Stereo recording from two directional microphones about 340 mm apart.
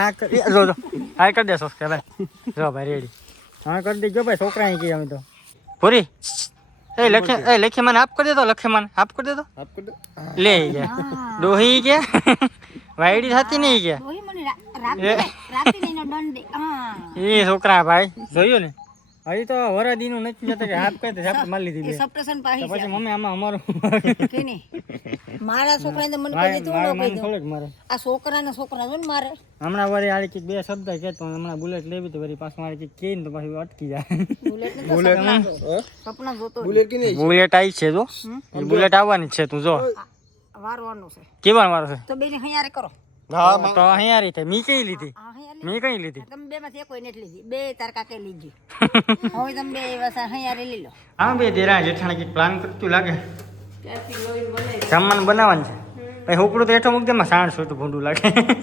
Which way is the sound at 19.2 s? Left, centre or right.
Centre.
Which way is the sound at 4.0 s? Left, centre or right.
Centre.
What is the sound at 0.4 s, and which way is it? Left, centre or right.
Speech, centre.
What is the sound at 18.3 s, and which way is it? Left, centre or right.
Speech, left.